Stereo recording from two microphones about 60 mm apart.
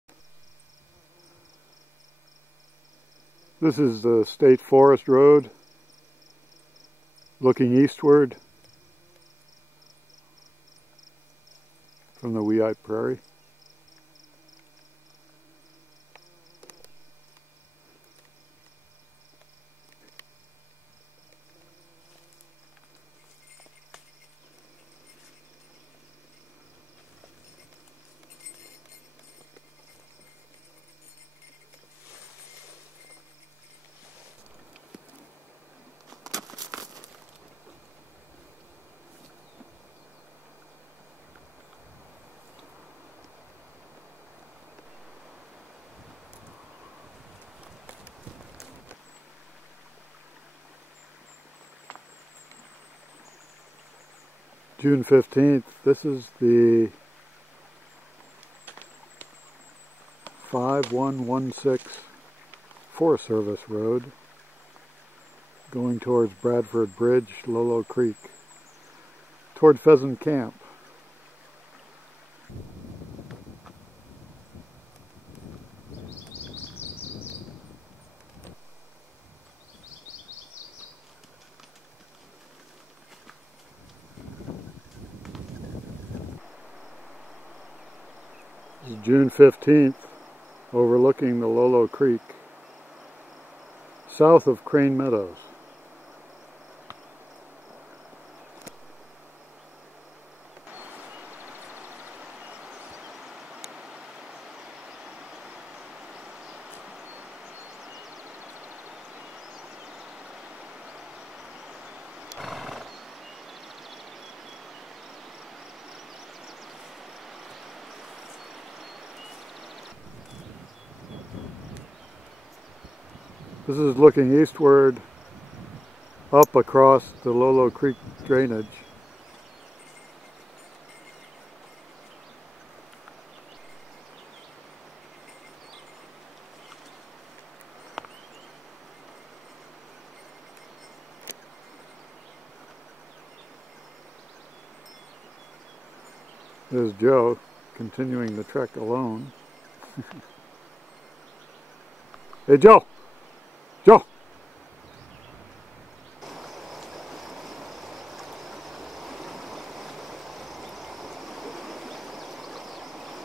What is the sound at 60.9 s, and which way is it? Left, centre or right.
Speech, right.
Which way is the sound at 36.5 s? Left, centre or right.
Right.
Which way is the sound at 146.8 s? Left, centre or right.
Right.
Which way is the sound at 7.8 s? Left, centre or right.
Right.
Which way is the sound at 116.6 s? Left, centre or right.
Centre.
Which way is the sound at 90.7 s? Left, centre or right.
Right.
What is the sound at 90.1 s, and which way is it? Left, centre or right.
Cricket, centre.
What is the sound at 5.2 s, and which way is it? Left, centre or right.
Speech, right.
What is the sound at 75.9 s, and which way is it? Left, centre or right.
Bird, left.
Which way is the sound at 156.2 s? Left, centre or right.
Centre.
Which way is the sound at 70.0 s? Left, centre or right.
Right.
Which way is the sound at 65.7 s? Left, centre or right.
Right.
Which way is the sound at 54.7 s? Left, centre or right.
Right.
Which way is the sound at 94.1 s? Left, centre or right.
Right.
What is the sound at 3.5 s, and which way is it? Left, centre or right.
Speech, right.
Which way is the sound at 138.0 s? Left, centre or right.
Centre.